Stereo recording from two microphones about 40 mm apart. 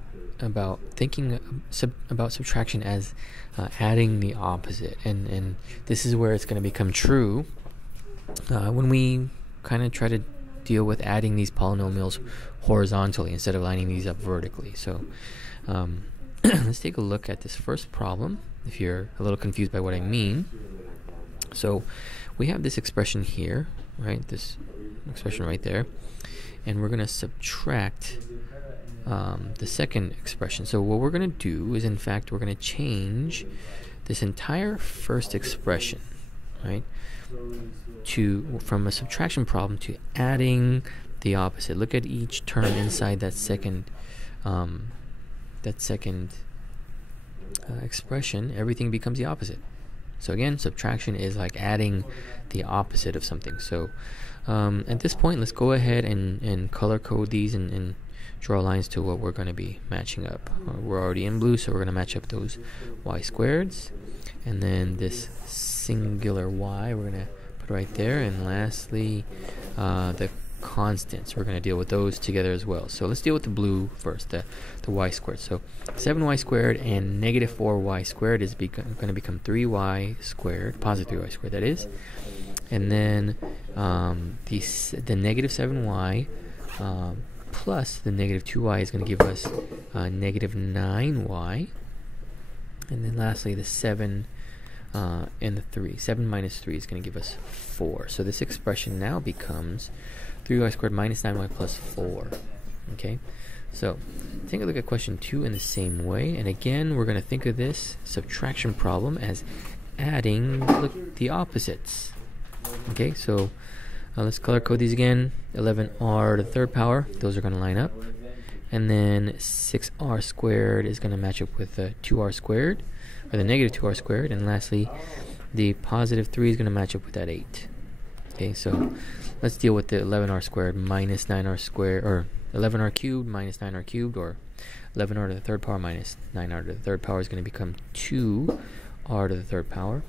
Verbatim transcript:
about thinking sub, about subtraction as uh, adding the opposite, and and this is where it's going to become true uh, when we kind of try to deal with adding these polynomials horizontally instead of lining these up vertically. So um, let's take a look at this first problem if you're a little confused by what I mean. So we have this expression here, right? This expression right there, and we're going to subtract um, the second expression. So what we're going to do is, in fact, we're going to change this entire first expression, right, to from a subtraction problem to adding the opposite. Look at each term inside that second um, that second uh, expression. Everything becomes the opposite. So again, subtraction is like adding the opposite of something. So um, at this point, let's go ahead and, and color code these and, and draw lines to what we're going to be matching up. Uh, we're already in blue, so we're going to match up those y squareds. And then this singular y, we're going to put right there. And lastly, uh, the constants. We're going to deal with those together as well. So let's deal with the blue first, the, the y squared. So seven y squared and negative four y squared is going to become three y squared, positive three y squared, that is. And then um, the, the negative seven y um, plus the negative two y is going to give us uh, negative nine y. And then lastly, the seven uh, and the three. seven minus three is going to give us four. So this expression now becomes three y squared minus nine y plus four. Okay, so take a look at question two in the same way. And again, we're going to think of this subtraction problem as adding look, the opposites. Okay, so uh, let's color code these again. eleven r to the third power, those are going to line up. And then six r squared is going to match up with the two r squared, or the negative two r squared. And lastly, the positive three is going to match up with that eight. Okay, so let's deal with the eleven r squared minus nine r squared, or eleven r cubed minus nine r cubed, or eleven r to the third power minus nine r to the third power is going to become two r to the third power.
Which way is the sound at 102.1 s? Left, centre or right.
Left.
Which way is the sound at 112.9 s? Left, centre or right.
Left.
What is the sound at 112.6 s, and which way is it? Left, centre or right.
Pigeon, left.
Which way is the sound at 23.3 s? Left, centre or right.
Centre.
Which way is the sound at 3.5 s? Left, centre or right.
Left.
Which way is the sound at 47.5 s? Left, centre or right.
Centre.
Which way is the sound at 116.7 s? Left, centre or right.
Centre.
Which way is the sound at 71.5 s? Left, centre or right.
Left.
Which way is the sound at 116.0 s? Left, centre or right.
Centre.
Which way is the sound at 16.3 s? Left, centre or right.
Centre.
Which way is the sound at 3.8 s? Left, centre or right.
Centre.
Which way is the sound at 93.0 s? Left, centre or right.
Left.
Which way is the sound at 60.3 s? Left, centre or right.
Centre.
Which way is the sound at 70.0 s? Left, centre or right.
Centre.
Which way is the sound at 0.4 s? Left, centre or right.
Centre.